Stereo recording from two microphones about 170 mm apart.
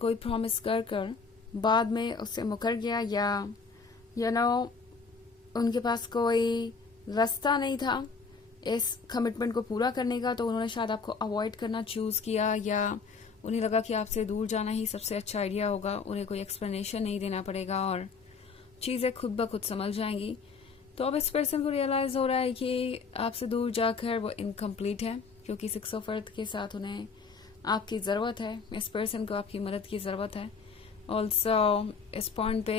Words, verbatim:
कोई प्रॉमिस कर कर बाद में उससे मुकर गया, या यू नो उनके पास कोई रास्ता नहीं था इस कमिटमेंट को पूरा करने का, तो उन्होंने शायद आपको अवॉइड करना चूज किया, या उन्हें लगा कि आपसे दूर जाना ही सबसे अच्छा आइडिया होगा, उन्हें कोई एक्सप्लेनेशन नहीं देना पड़ेगा और चीजें खुद ब खुद समझ जाएंगी। तो अब इस पर्सन को रियलाइज हो रहा है कि आपसे दूर जाकर वो इनकम्प्लीट है, क्योंकि सिक्स ऑफ अर्थ के साथ उन्हें आपकी जरूरत है, इस पर्सन को आपकी मदद की जरूरत है। ऑल्सो इस पॉइंट पे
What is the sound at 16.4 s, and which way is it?
Speech, 40° left (ahead or behind).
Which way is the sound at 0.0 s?
35° left (ahead or behind).